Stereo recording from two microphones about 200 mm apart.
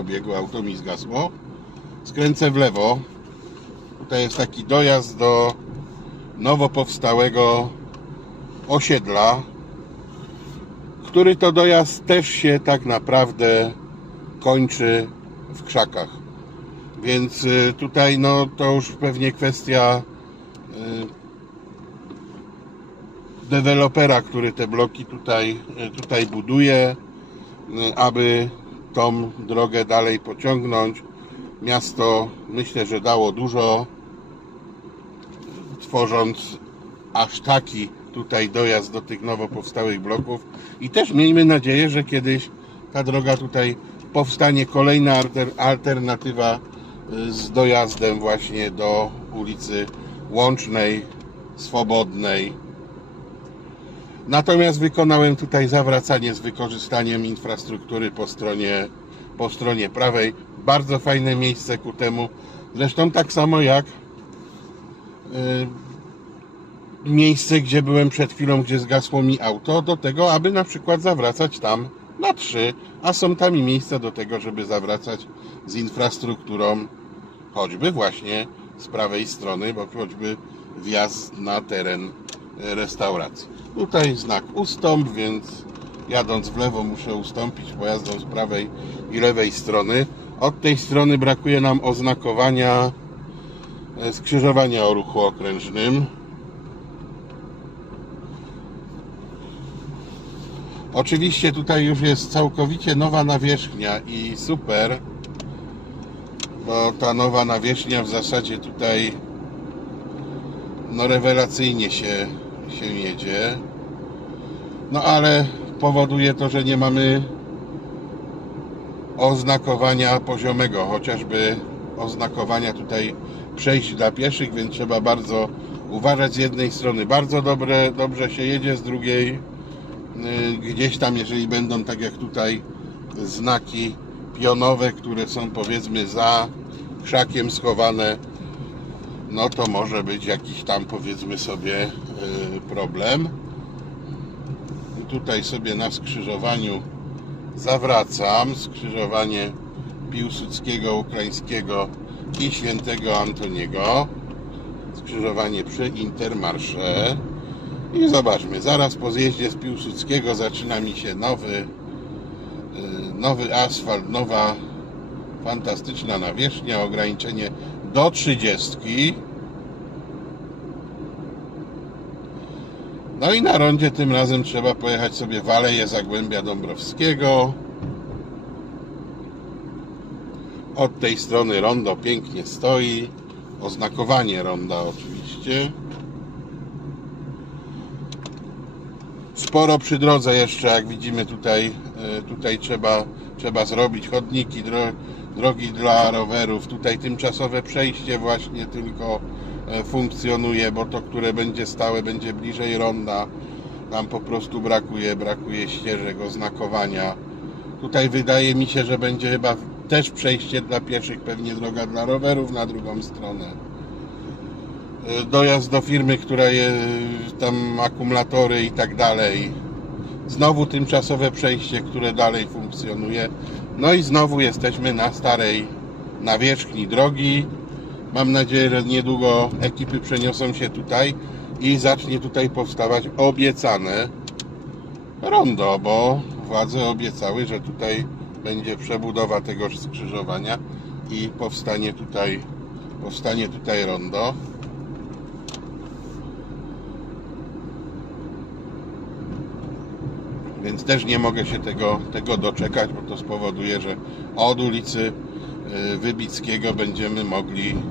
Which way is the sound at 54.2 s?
15° left (ahead or behind).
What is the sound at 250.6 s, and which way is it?
Speech, 15° left (ahead or behind).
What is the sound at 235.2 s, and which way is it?
Speech, 20° left (ahead or behind).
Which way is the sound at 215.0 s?
10° left (ahead or behind).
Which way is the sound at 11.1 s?
10° left (ahead or behind).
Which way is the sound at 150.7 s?
20° left (ahead or behind).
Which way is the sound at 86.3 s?
20° left (ahead or behind).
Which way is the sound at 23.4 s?
5° left (ahead or behind).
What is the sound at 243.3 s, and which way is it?
Speech, 20° left (ahead or behind).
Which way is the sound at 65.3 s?
20° left (ahead or behind).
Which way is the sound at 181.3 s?
20° left (ahead or behind).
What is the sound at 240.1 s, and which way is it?
Speech, 5° left (ahead or behind).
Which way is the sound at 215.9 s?
20° left (ahead or behind).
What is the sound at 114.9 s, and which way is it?
A man's voice, 20° left (ahead or behind).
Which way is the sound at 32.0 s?
10° left (ahead or behind).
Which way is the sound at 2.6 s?
25° left (ahead or behind).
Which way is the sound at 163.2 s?
20° left (ahead or behind).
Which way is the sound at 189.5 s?
20° left (ahead or behind).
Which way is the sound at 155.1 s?
20° left (ahead or behind).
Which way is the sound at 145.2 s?
20° left (ahead or behind).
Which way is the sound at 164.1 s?
20° left (ahead or behind).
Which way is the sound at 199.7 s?
20° left (ahead or behind).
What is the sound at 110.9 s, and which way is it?
A man's voice, 20° left (ahead or behind).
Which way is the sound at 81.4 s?
15° left (ahead or behind).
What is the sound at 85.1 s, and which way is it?
A man's voice, 10° left (ahead or behind).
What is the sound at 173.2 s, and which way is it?
A man's voice, 20° left (ahead or behind).